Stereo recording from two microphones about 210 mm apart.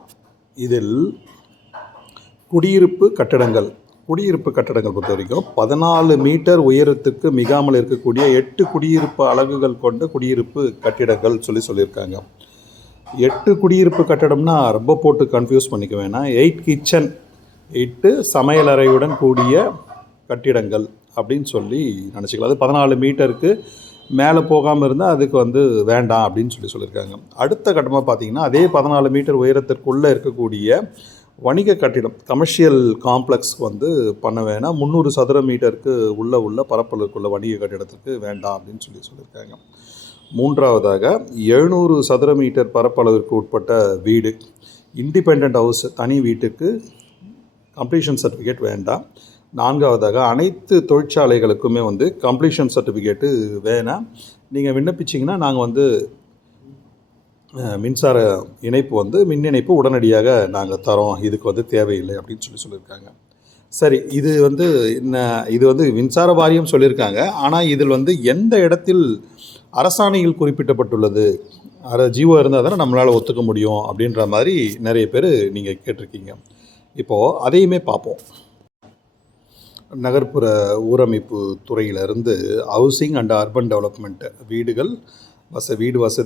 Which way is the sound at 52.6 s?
5° left (ahead or behind).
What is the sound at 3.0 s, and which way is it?
Speech, 10° left (ahead or behind).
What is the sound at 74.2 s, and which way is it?
Speech, 20° right (ahead or behind).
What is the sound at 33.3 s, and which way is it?
A man's voice, 10° left (ahead or behind).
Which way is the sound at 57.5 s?
10° left (ahead or behind).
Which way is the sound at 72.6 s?
25° right (ahead or behind).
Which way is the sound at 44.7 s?
15° left (ahead or behind).